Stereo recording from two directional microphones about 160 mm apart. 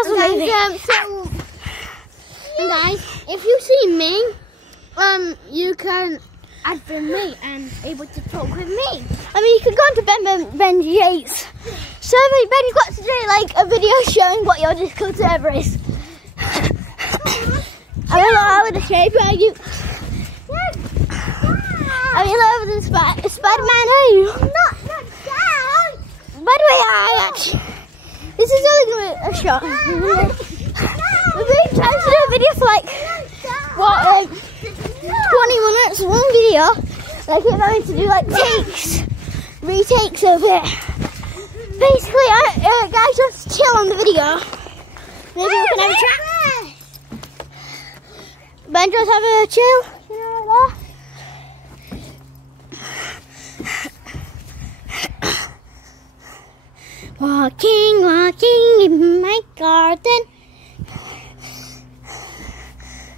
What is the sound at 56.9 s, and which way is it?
Female singing, 60° right (ahead or behind).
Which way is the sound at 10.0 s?
25° right (ahead or behind).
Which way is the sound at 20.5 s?
20° left (ahead or behind).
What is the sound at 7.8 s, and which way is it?
Speech, 10° right (ahead or behind).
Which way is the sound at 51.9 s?
10° left (ahead or behind).